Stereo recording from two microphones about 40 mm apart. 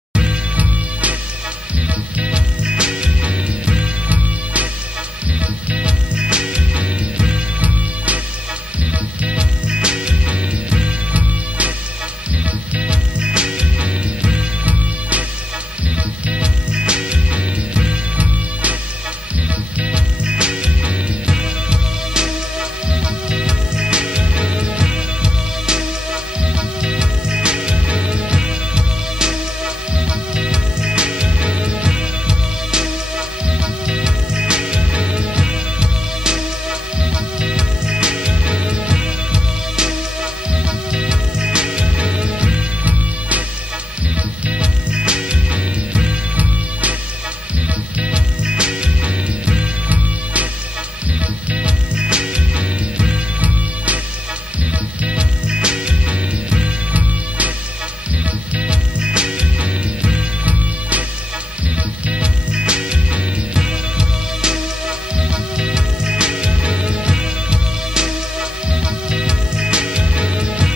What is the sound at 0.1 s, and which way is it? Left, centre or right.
Music, right.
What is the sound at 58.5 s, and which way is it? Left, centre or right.
Music, right.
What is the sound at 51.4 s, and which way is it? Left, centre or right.
Music, right.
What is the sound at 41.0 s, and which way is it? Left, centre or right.
Music, right.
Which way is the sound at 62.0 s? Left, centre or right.
Right.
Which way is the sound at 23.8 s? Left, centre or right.
Right.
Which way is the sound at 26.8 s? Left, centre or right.
Right.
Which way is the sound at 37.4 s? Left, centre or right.
Right.